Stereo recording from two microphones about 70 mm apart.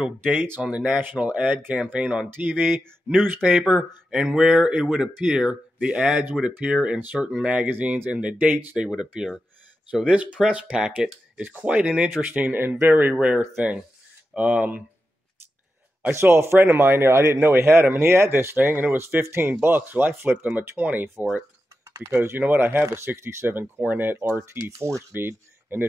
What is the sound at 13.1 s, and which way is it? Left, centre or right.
Speech, centre.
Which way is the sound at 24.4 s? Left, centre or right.
Right.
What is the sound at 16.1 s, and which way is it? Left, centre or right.
Speech, right.